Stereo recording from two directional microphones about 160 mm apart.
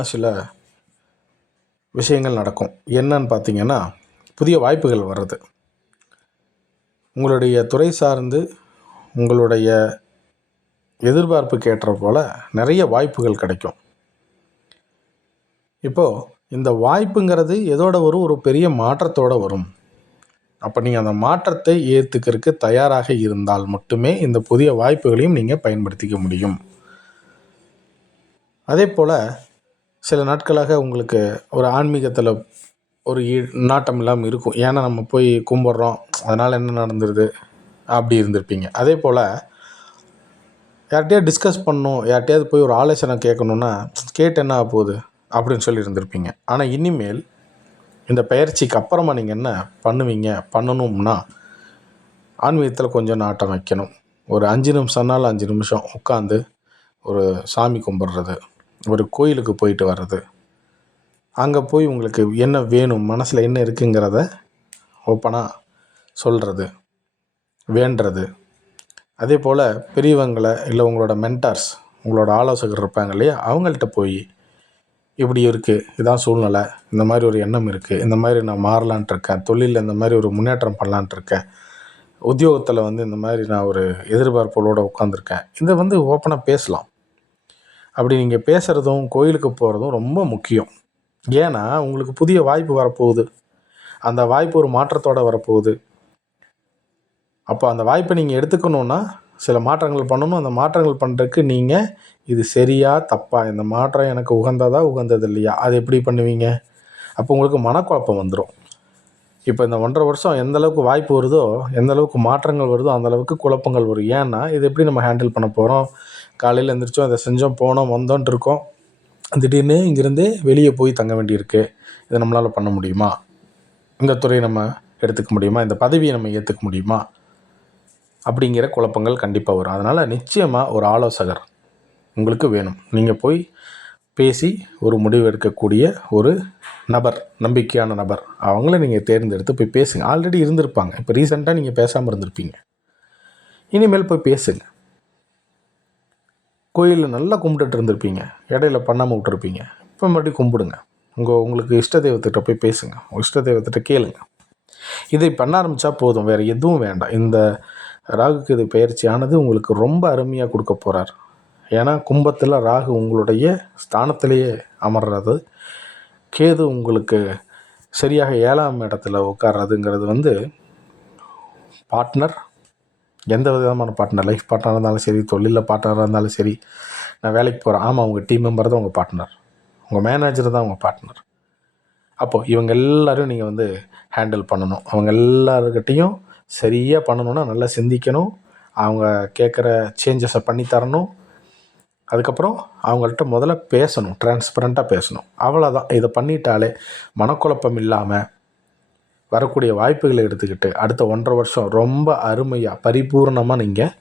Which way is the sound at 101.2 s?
10° right (ahead or behind).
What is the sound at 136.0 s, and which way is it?
Speech, 20° right (ahead or behind).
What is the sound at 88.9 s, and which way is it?
Speech, 15° right (ahead or behind).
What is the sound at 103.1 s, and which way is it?
Speech, 25° right (ahead or behind).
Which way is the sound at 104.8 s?
35° right (ahead or behind).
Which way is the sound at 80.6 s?
20° right (ahead or behind).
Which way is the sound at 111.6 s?
20° right (ahead or behind).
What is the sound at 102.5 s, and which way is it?
Speech, 10° right (ahead or behind).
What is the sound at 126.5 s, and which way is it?
Speech, 10° right (ahead or behind).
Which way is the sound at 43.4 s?
15° right (ahead or behind).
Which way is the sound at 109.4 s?
10° right (ahead or behind).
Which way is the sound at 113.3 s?
10° right (ahead or behind).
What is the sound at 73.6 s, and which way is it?
Speech, 5° right (ahead or behind).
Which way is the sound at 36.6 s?
20° right (ahead or behind).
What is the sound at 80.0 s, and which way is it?
Speech, 5° right (ahead or behind).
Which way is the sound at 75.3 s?
5° right (ahead or behind).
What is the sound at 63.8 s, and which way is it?
Speech, 25° right (ahead or behind).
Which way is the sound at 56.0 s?
30° right (ahead or behind).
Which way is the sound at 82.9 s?
20° right (ahead or behind).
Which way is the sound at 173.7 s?
35° right (ahead or behind).